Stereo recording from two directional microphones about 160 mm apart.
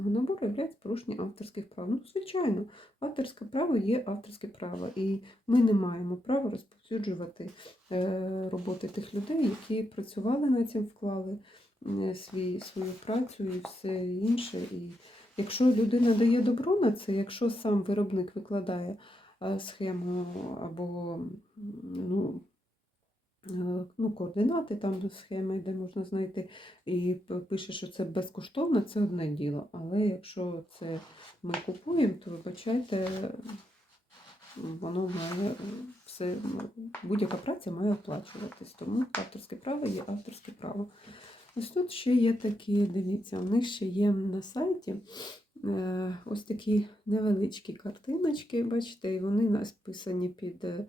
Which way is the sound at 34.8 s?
40° left (ahead or behind).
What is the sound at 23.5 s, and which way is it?
Speech, 35° left (ahead or behind).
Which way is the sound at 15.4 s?
35° left (ahead or behind).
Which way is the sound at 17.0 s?
35° left (ahead or behind).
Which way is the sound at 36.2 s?
40° left (ahead or behind).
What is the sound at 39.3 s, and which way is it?
Speech, 35° left (ahead or behind).